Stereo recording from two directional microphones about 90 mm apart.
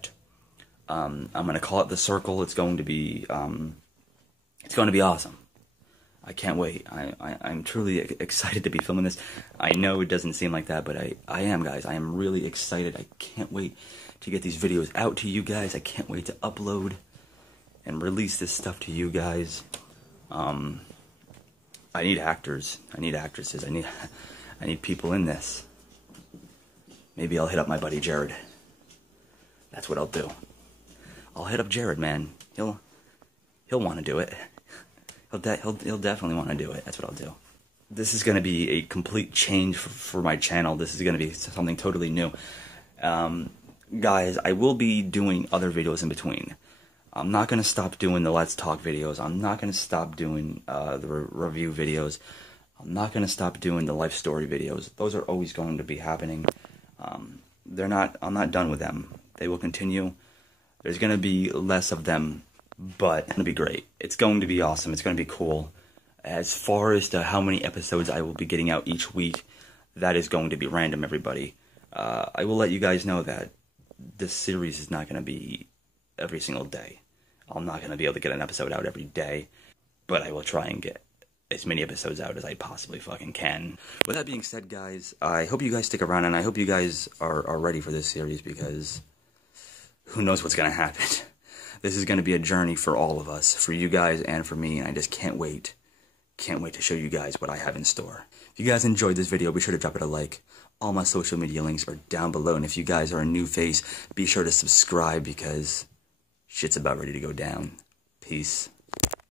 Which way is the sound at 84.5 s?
35° left (ahead or behind).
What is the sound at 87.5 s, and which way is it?
Speech, 35° left (ahead or behind).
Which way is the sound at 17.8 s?
35° left (ahead or behind).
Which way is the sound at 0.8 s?
30° left (ahead or behind).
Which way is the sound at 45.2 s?
40° left (ahead or behind).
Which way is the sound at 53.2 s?
45° left (ahead or behind).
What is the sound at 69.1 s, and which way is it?
Speech, 40° left (ahead or behind).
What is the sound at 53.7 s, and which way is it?
Speech, 20° left (ahead or behind).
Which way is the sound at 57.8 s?
40° left (ahead or behind).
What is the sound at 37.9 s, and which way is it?
Speech, 25° left (ahead or behind).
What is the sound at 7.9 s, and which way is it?
Speech, 25° left (ahead or behind).